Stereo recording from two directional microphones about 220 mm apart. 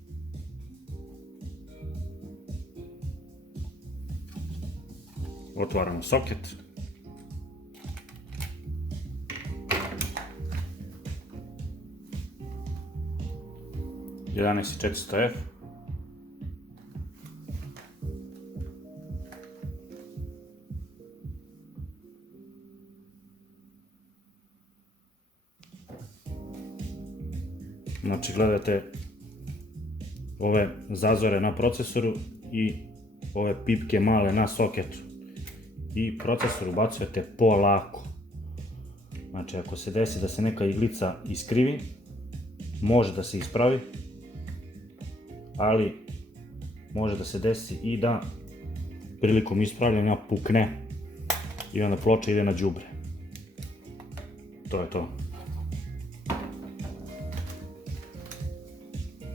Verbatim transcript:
Otvaramo soket. jedanaest četiristo F. Znači gledate ove zazore na procesoru i ove pipke male na soketu. I procesor ubacujete polako. Znači ako se desi da se neka iglica iskrivi, može da se ispravi, ali može da se desi i da prilikom ispravljanja pukne i onda ploča ide na đubre. To je to.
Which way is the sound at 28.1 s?
45° left (ahead or behind).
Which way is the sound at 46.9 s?
25° left (ahead or behind).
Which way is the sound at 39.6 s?
30° left (ahead or behind).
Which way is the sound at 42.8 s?
25° left (ahead or behind).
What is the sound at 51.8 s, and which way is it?
Speech, 35° left (ahead or behind).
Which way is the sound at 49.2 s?
30° left (ahead or behind).